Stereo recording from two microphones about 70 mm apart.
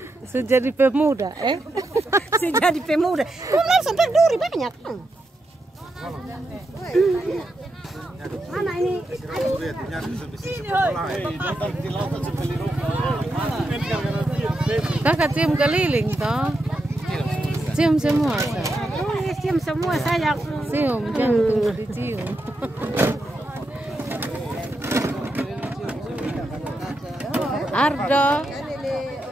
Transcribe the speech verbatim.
Sudah jadi pemuda, eh? Sudah jadi pemuda. Kau sampai duri banyak kan? Mana ini? Kakak cium keliling toh? Cium semua. Cium semua sayang. Cium, jangan tunggu dicium. Ardo.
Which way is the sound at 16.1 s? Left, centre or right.
Centre.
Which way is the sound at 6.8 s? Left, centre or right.
Centre.